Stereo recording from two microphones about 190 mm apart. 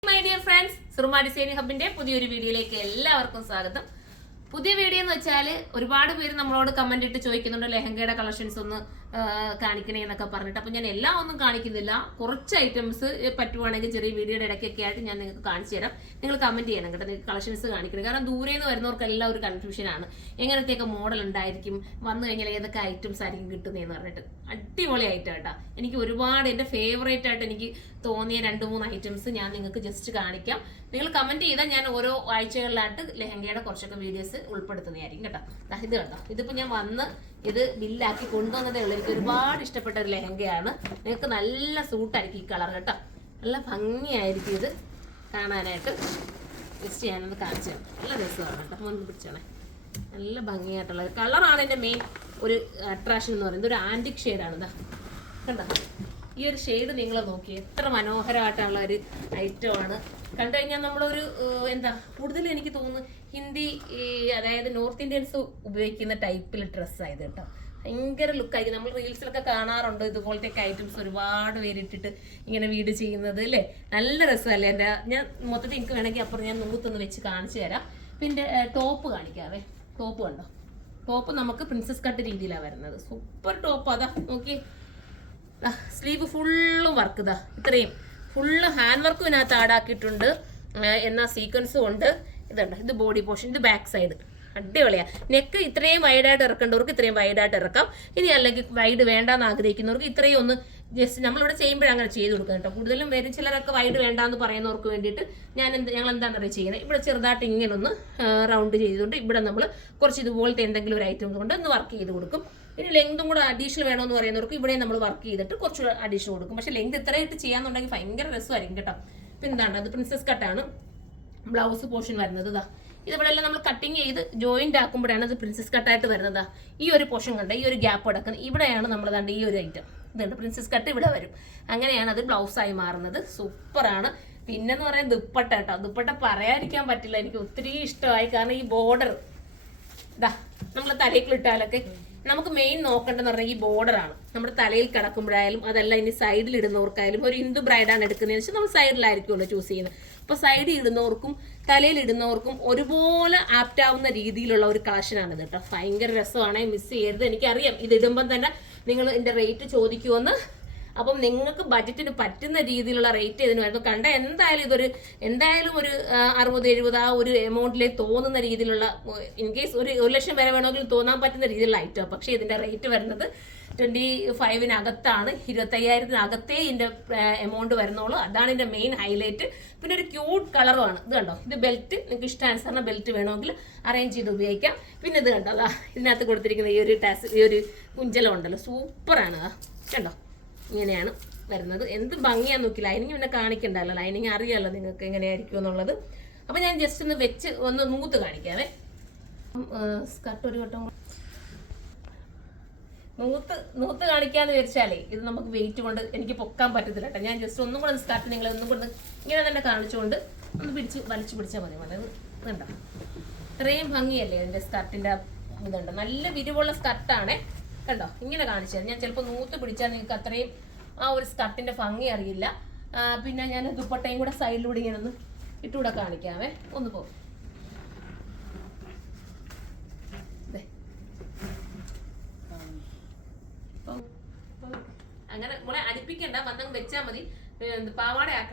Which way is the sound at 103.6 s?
35° right (ahead or behind).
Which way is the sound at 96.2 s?
65° right (ahead or behind).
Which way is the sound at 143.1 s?
45° right (ahead or behind).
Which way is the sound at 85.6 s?
60° right (ahead or behind).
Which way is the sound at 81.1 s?
20° right (ahead or behind).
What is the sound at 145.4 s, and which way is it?
A woman's voice, 55° right (ahead or behind).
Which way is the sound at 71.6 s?
75° right (ahead or behind).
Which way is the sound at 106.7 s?
50° right (ahead or behind).